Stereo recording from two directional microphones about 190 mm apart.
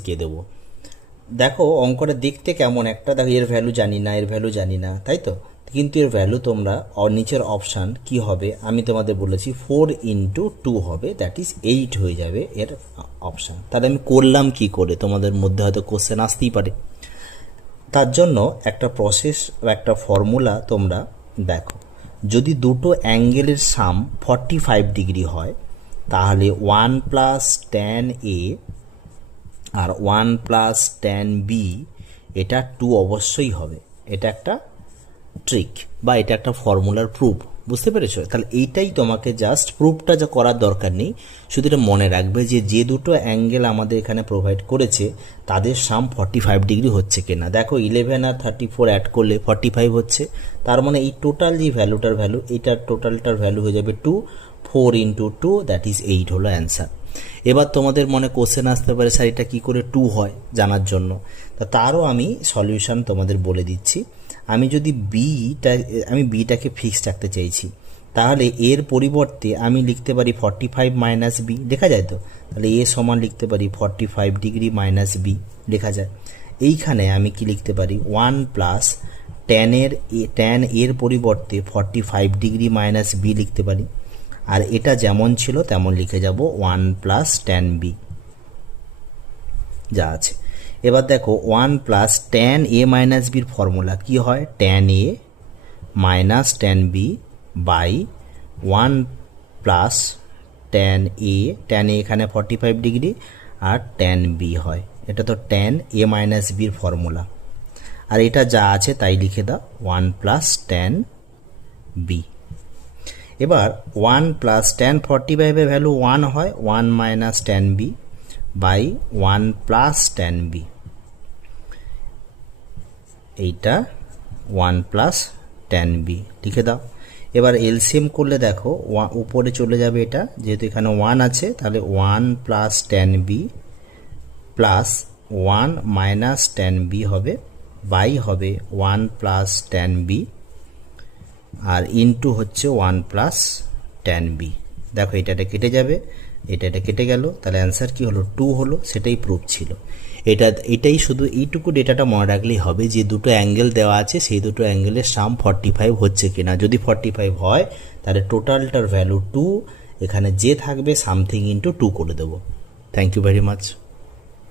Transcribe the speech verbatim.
কে দেবো। দেখো অঙ্কটা দেখতে কেমন একটা, দেখো এর ভ্যালু জানি না, এর ভ্যালু জানি না, তাই তো, কিন্তু এর ভ্যালু তোমরা নিচের অপশান কি হবে আমি তোমাদের বলেছি ফোর ইন্টু টু হবে, দ্যাট ইজ এইট হয়ে যাবে এর অপশান। তাহলে আমি করলাম কি করে, তোমাদের মধ্যে হয়তো কোশ্চেন আসতেই পারে। তার জন্য একটা প্রসেস বা একটা ফর্মুলা তোমরা দেখো, যদি দুটো অ্যাঙ্গেলের সাম ফর্টি ফাইভ ডিগ্রি হয় তাহলে one plus tan A R one plus tan B এটা টু অবশ্যই হবে। এটা একটা ট্রিক বা এটা একটা ফর্মুলার প্রুফ, বুঝতে পেরেছো? তাহলে এইটাই তোমাকে জাস্ট প্রুফটা যা করার দরকার নেই, শুধু এটা মনে রাখবে যে যে দুটো অ্যাঙ্গেল আমাদের এখানে প্রোভাইড করেছে তাদের সাম ফর্টি ফাইভ ডিগ্রি হচ্ছে কিনা। দেখো ইলেভেন আর থার্টি ফোর অ্যাড করলে ফর্টি ফাইভ হচ্ছে, তার মানে এই টোটাল যে ভ্যালুটার ভ্যালু এটার টোটালটার ভ্যালু হয়ে যাবে two, four into to that is eight হলো অ্যান্সার। এবার তোমাদের মনে কোশ্চেন আসতে পারে স্যার এটা কী করে টু হয় জানার জন্য, তা তারও আমি সলিউশন তোমাদের বলে দিচ্ছি। আমি যদি বিটা আমি বিটাকে ফিক্সড রাখতে চাইছি তাহলে এর পরিবর্তে আমি লিখতে পারি ফর্টি ফাইভ মাইনাস বি, লেখা যায় তো, তাহলে এ সমান লিখতে পারি forty five degree minus B লেখা যায়। এইখানে আমি কি লিখতে পারি ওয়ান প্লাস ট্যানের ট্যান এর পরিবর্তে forty five degree minus B লিখতে পারি, আর এটা যেমন ছিল তেমন লিখে যাব ওয়ান প্লাস ট্যান বি যা আছে। এবার দেখো one plus tan A minus বির ফর্মুলা কী হয়, tan A minus tan B by one plus tan A, tan A এখানে ফর্টি ফাইভ ডিগ্রি আর ট্যান বি হয়, এটা তো ট্যান এ মাইনাস বির ফর্মুলা, আর এটা যা আছে তাই লিখে দাও ওয়ান প্লাস ট্যান বি। এবার ওয়ান প্লাস ট্যান ফর্টি ফাইভের ভ্যালু ওয়ান হয়, one minus tan B by one plus tan B, এইটা ওয়ান প্লাস ট্যান বি লিখে দাও। এবার এলসিএম করলে দেখো উপরে চলে যাবে এটা, যেহেতু এখানে ওয়ান আছে তাহলে one plus tan B plus one minus tan B হবে বাই হবে ওয়ান প্লাস ট্যান বি আর ইন্টু হচ্ছে ওয়ান প্লাস ট্যান বি। দেখো এটা এটা কেটে যাবে, এটা এটা কেটে গেল, তাহলে অ্যান্সার কি হলো টু হলো, সেটাই প্রুফ ছিল। এটা এটাই শুধু এইটুকু ডেটাটা মনে রাখলেই হবে যে দুটো অ্যাঙ্গেল দেওয়া আছে সেই দুটো অ্যাঙ্গেলের সাম ফর্টি ফাইভ হচ্ছে কিনা। যদি ফর্টি ফাইভ হয় তাহলে টোটালটার ভ্যালু টু, এখানে যে থাকবে সামথিং ইন্টু টু করে দেবো। Thank you very much.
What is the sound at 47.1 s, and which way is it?
A man's voice, 45° right (ahead or behind).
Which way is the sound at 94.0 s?
45° right (ahead or behind).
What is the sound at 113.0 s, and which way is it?
Speech, 50° right (ahead or behind).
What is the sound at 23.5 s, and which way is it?
Speech, 40° right (ahead or behind).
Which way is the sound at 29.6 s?
45° right (ahead or behind).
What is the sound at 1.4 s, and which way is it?
Speech, 40° right (ahead or behind).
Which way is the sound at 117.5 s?
50° right (ahead or behind).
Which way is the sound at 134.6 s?
50° right (ahead or behind).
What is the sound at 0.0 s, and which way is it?
Speech, 40° right (ahead or behind).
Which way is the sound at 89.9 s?
45° right (ahead or behind).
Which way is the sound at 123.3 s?
50° right (ahead or behind).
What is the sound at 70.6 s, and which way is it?
Speech, 45° right (ahead or behind).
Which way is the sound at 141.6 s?
55° right (ahead or behind).